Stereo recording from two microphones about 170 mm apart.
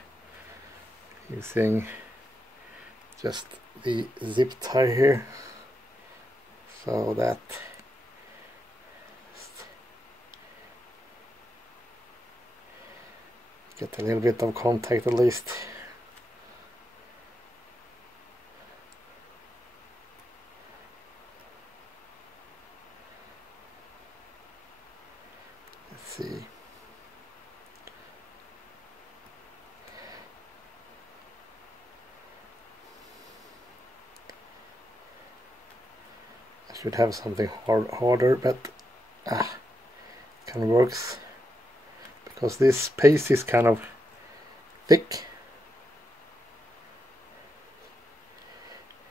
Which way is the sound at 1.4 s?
15° right (ahead or behind).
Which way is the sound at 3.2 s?
25° right (ahead or behind).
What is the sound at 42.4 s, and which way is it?
Speech, 20° right (ahead or behind).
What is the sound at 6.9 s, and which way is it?
Speech, 15° right (ahead or behind).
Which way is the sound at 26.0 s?
20° right (ahead or behind).